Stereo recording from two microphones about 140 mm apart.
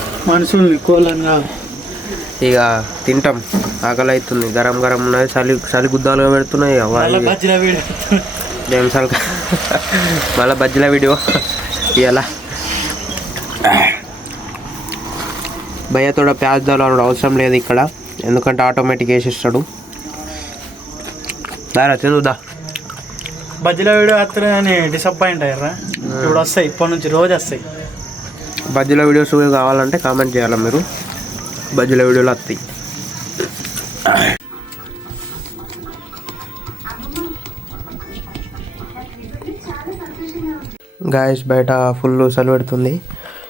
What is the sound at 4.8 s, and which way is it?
Cricket, 5° right (ahead or behind).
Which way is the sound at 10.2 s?
5° right (ahead or behind).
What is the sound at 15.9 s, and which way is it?
Speech, 5° right (ahead or behind).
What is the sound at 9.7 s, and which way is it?
Speech, 20° right (ahead or behind).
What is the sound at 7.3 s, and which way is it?
Speech, 85° right.